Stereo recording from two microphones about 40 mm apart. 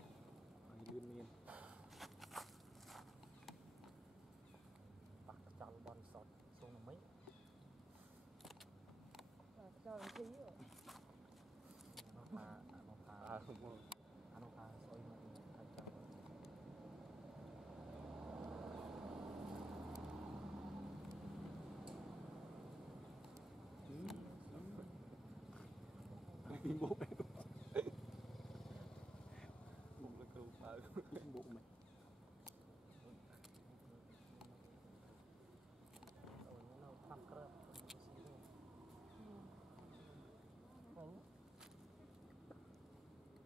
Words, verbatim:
liên miên bạc chào bòn sọt xuống mấy cho nó khí rồi nó phá nó phá không có nó phá soi mà thành chào pin bố mày bụng là câu phá pin bố mày rồi nó thăm cơ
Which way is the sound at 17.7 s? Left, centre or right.
Centre.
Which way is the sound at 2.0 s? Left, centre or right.
Centre.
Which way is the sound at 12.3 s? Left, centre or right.
Centre.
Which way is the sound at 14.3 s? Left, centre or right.
Centre.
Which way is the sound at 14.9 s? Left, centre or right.
Centre.